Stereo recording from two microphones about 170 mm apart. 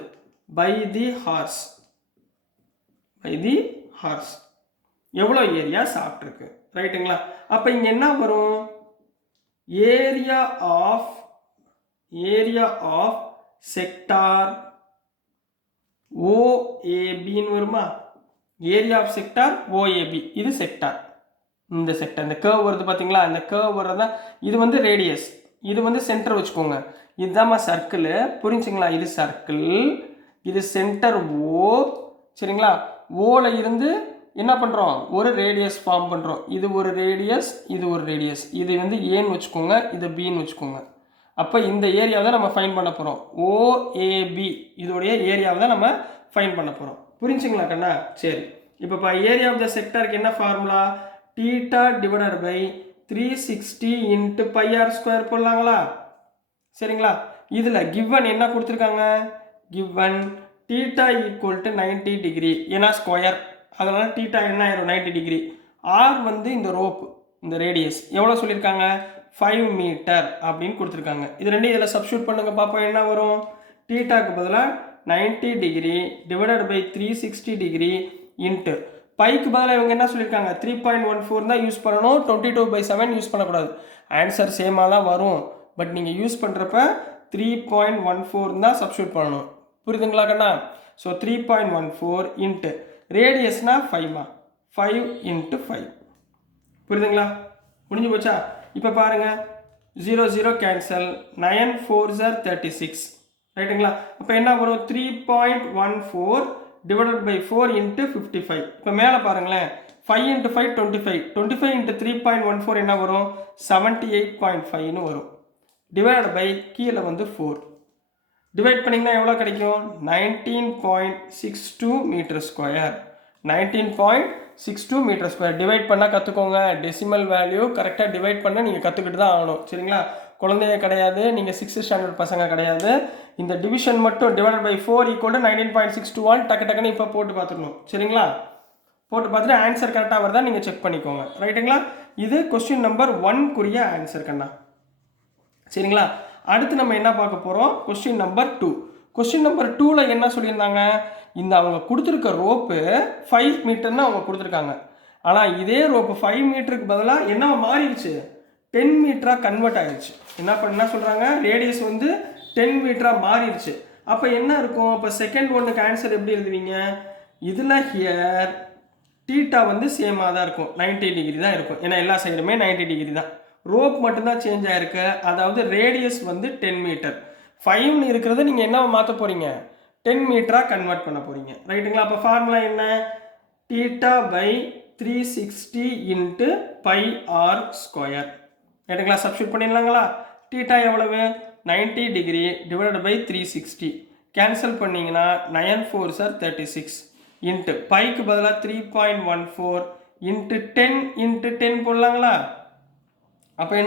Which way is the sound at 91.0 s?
45° left (ahead or behind).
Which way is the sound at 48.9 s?
55° left (ahead or behind).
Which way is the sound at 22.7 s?
25° left (ahead or behind).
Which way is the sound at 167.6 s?
55° left (ahead or behind).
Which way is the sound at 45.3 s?
45° left (ahead or behind).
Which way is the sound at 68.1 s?
40° left (ahead or behind).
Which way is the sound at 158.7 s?
50° left (ahead or behind).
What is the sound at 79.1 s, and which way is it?
Speech, 40° left (ahead or behind).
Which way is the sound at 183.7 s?
55° left (ahead or behind).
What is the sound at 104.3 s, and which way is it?
Speech, 50° left (ahead or behind).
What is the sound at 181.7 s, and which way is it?
Speech, 60° left (ahead or behind).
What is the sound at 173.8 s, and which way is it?
Speech, 55° left (ahead or behind).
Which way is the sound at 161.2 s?
55° left (ahead or behind).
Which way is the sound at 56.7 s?
45° left (ahead or behind).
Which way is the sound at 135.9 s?
25° left (ahead or behind).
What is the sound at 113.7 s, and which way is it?
A man's voice, 40° left (ahead or behind).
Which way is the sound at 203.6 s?
45° left (ahead or behind).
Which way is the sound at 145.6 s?
55° left (ahead or behind).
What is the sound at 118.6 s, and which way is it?
A man's voice, 50° left (ahead or behind).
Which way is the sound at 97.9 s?
55° left (ahead or behind).